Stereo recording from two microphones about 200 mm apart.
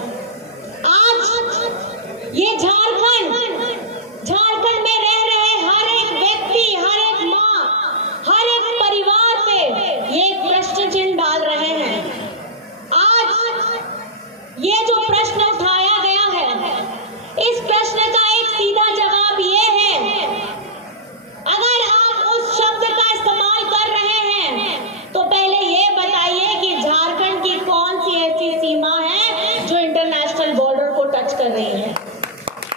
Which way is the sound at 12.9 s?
30° right (ahead or behind).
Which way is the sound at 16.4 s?
35° right (ahead or behind).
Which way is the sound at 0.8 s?
35° right (ahead or behind).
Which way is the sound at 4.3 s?
35° right (ahead or behind).